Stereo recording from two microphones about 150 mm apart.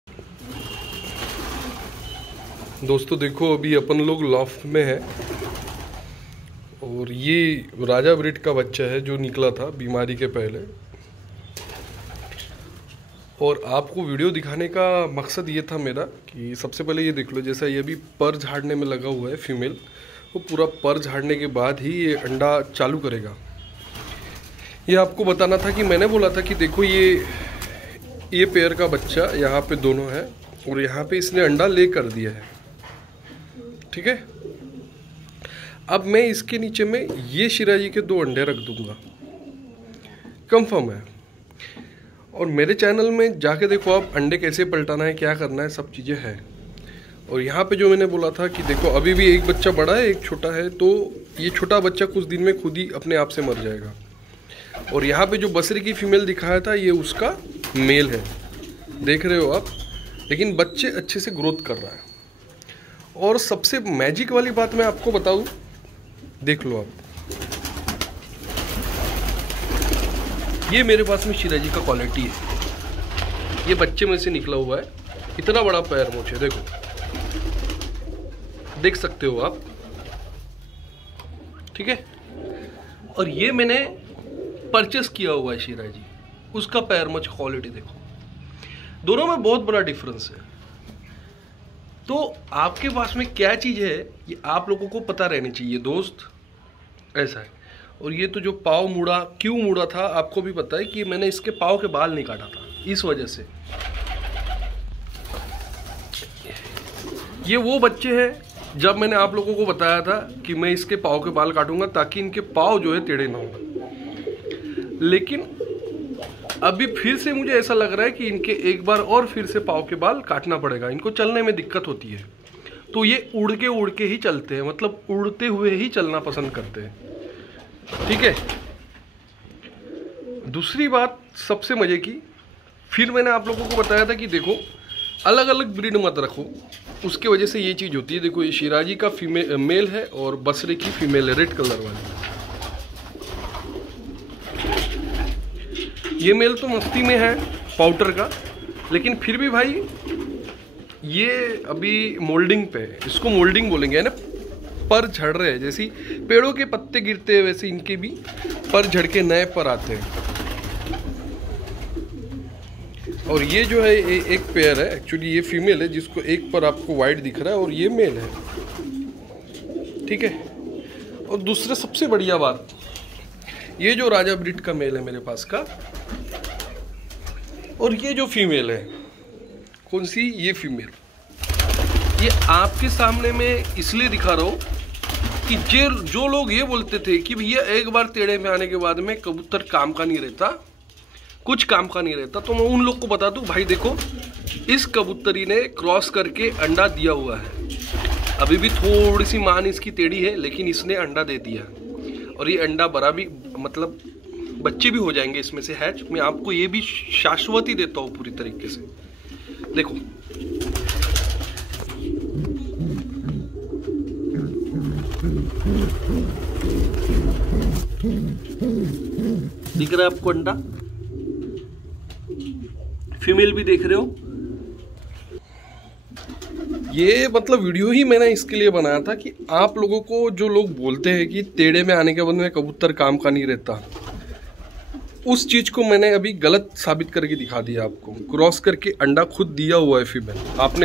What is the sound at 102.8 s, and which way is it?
Speech, 20° left (ahead or behind).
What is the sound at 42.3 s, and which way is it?
Speech, 10° left (ahead or behind).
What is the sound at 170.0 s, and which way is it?
Speech, 5° right (ahead or behind).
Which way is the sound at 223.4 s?
15° left (ahead or behind).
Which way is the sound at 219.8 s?
5° right (ahead or behind).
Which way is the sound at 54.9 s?
5° left (ahead or behind).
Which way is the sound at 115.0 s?
10° left (ahead or behind).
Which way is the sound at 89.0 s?
10° left (ahead or behind).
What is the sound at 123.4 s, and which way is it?
Speech, 15° left (ahead or behind).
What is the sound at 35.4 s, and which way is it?
Speech, 10° left (ahead or behind).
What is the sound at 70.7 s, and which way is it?
Speech, centre (ahead or behind).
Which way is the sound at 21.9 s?
Centre (ahead or behind).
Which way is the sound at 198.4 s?
5° left (ahead or behind).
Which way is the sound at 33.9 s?
Centre (ahead or behind).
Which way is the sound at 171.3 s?
20° left (ahead or behind).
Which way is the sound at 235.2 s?
5° right (ahead or behind).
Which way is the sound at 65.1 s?
30° left (ahead or behind).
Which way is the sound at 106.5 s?
5° left (ahead or behind).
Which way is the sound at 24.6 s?
10° left (ahead or behind).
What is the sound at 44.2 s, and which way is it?
Speech, centre (ahead or behind).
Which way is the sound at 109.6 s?
10° left (ahead or behind).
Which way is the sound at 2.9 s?
5° left (ahead or behind).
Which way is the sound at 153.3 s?
15° left (ahead or behind).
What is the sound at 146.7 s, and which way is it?
Speech, 15° left (ahead or behind).